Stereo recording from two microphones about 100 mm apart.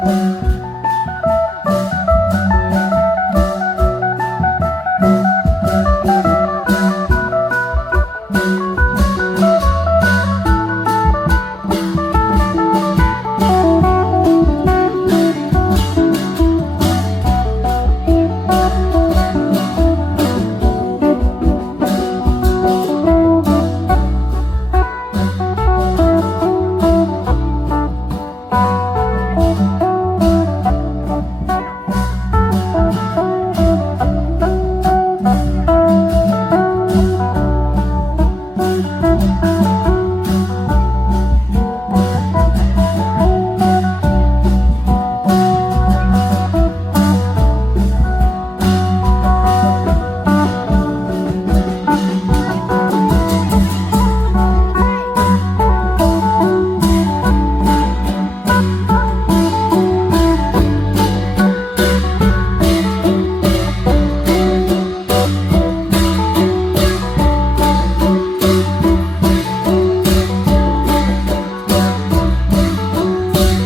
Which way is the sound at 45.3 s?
35° left (ahead or behind).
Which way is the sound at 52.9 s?
30° left (ahead or behind).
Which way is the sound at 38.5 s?
30° left (ahead or behind).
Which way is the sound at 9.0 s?
Centre (ahead or behind).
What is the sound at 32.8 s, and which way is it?
Music, 20° left (ahead or behind).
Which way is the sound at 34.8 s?
25° left (ahead or behind).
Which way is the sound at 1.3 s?
30° left (ahead or behind).